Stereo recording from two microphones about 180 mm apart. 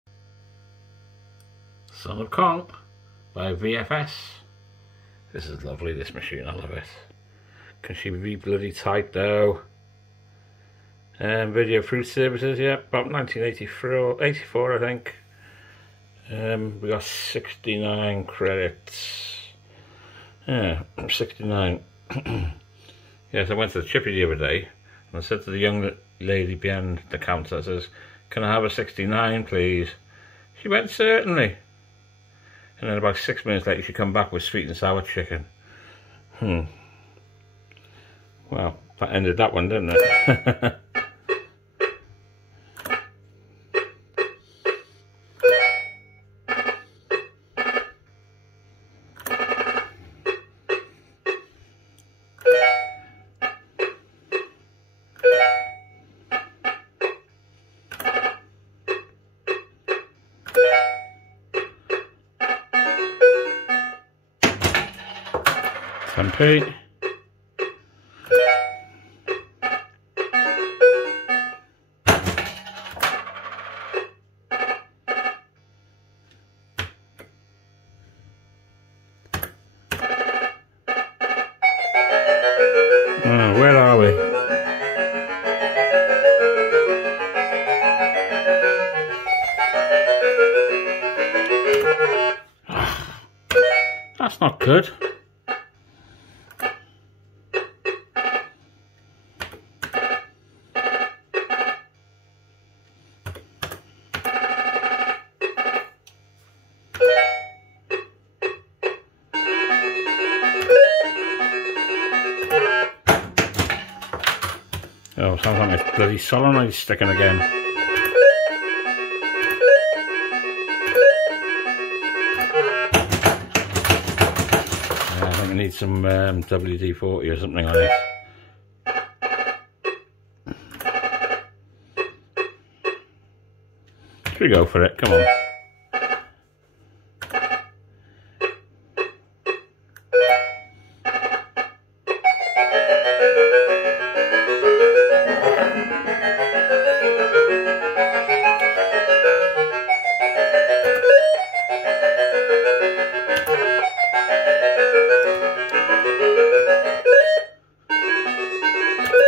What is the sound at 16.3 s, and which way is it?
Speech, centre (ahead or behind).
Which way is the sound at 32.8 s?
5° left (ahead or behind).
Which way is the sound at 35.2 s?
10° left (ahead or behind).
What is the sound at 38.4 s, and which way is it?
Speech, 15° left (ahead or behind).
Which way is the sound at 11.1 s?
5° right (ahead or behind).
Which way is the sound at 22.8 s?
5° left (ahead or behind).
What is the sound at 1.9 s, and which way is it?
Speech, centre (ahead or behind).